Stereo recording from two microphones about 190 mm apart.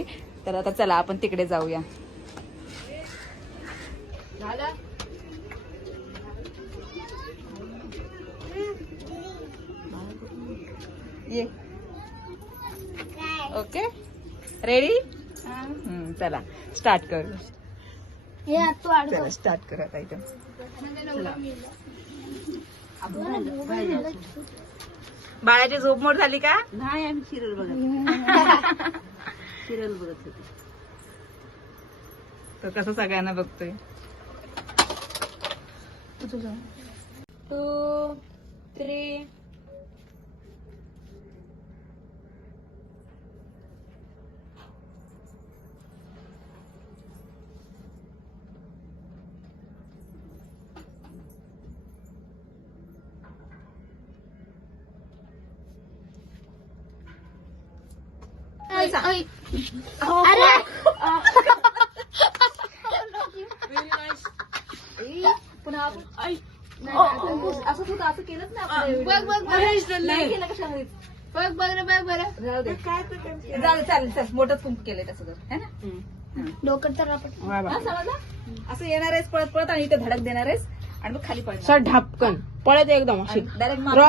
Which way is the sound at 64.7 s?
10° right (ahead or behind).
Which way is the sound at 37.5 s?
25° right (ahead or behind).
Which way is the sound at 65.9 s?
Centre (ahead or behind).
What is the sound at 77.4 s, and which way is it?
A woman's voice, centre (ahead or behind).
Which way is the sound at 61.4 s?
20° left (ahead or behind).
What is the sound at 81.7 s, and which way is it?
A woman's voice, 40° right (ahead or behind).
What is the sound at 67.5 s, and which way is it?
A woman's voice, centre (ahead or behind).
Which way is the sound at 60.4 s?
Centre (ahead or behind).